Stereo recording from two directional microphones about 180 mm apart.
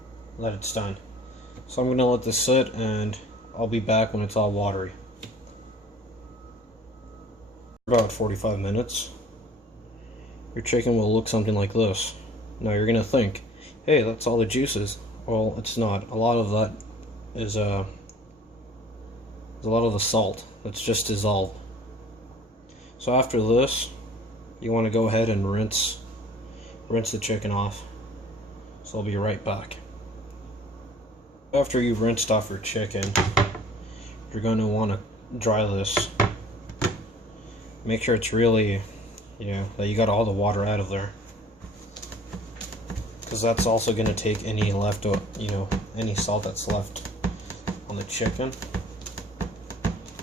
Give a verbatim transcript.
let it stand. So I'm going to let this sit, and I'll be back when it's all watery. About forty-five minutes, your chicken will look something like this. Now you're going to think, hey, that's all the juices. Well, it's not. A lot of that is uh, a lot of the salt that's just dissolved. So after this, you want to go ahead and rinse rinse the chicken off. So I'll be right back. After you've rinsed off your chicken, you're going to want to dry this. Make sure it's really, you know, that you got all the water out of there, because that's also going to take any left, you know, any salt that's left on the chicken.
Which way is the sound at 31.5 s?
35° left (ahead or behind).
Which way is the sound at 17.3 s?
35° left (ahead or behind).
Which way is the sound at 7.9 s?
35° left (ahead or behind).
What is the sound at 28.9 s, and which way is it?
Speech, 35° left (ahead or behind).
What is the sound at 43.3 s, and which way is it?
Speech, 35° left (ahead or behind).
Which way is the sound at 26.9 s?
35° left (ahead or behind).